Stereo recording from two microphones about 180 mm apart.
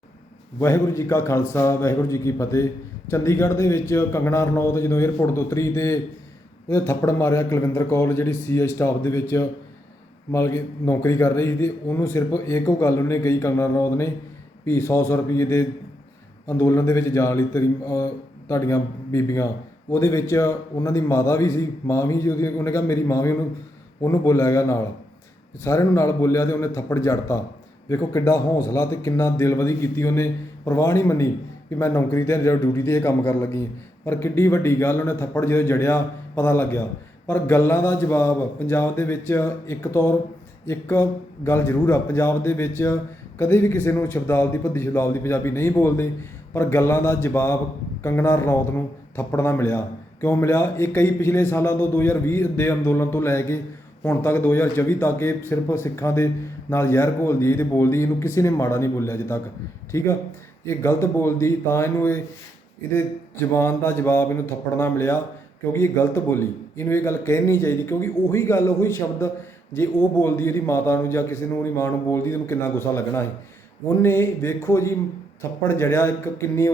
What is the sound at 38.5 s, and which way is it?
A man's voice, 10° left (ahead or behind).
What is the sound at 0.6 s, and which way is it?
A man's voice, 15° left (ahead or behind).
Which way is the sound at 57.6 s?
15° left (ahead or behind).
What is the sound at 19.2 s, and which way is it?
A man's voice, 15° left (ahead or behind).